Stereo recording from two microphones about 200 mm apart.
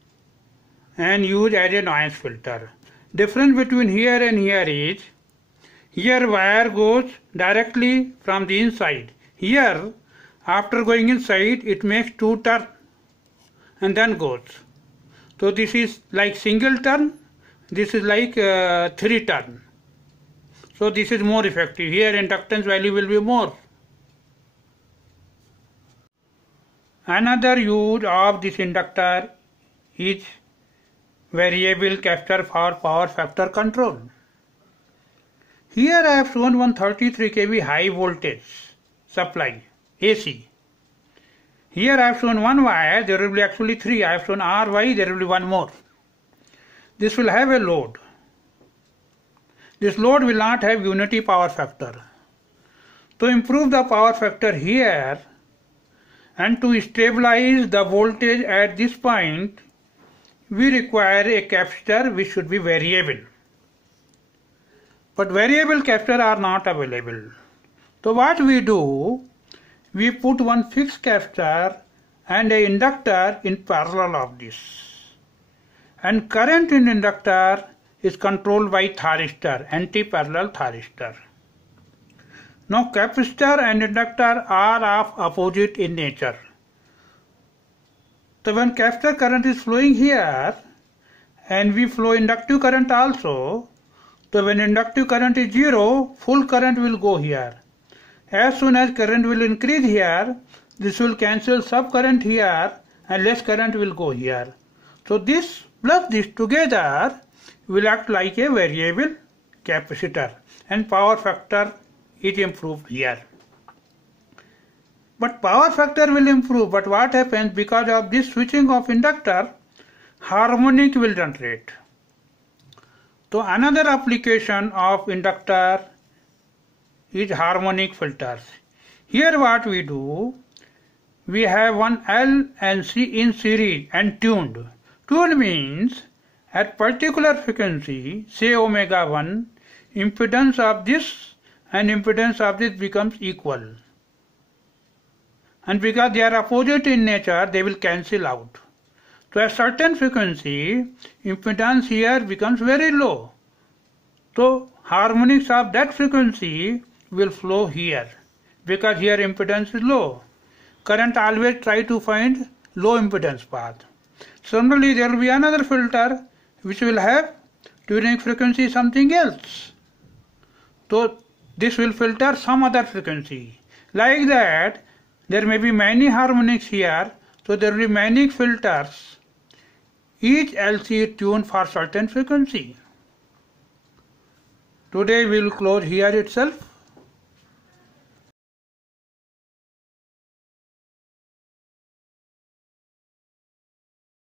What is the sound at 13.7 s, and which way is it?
Speech, centre (ahead or behind).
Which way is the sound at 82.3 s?
15° left (ahead or behind).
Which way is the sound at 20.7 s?
5° left (ahead or behind).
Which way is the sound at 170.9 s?
Centre (ahead or behind).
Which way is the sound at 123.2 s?
Centre (ahead or behind).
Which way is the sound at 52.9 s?
10° left (ahead or behind).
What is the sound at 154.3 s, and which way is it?
Speech, 10° left (ahead or behind).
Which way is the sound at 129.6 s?
5° left (ahead or behind).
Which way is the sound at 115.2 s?
15° left (ahead or behind).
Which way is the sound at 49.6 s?
5° left (ahead or behind).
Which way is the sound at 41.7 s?
10° left (ahead or behind).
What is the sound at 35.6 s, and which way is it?
A man's voice, 15° left (ahead or behind).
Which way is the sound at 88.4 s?
15° left (ahead or behind).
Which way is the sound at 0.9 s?
10° left (ahead or behind).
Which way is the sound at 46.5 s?
10° left (ahead or behind).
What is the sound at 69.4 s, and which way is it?
Speech, 10° left (ahead or behind).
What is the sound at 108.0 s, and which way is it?
Speech, 10° left (ahead or behind).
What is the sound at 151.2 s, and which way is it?
Speech, 5° left (ahead or behind).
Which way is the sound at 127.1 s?
5° left (ahead or behind).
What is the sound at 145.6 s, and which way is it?
A man's voice, 5° left (ahead or behind).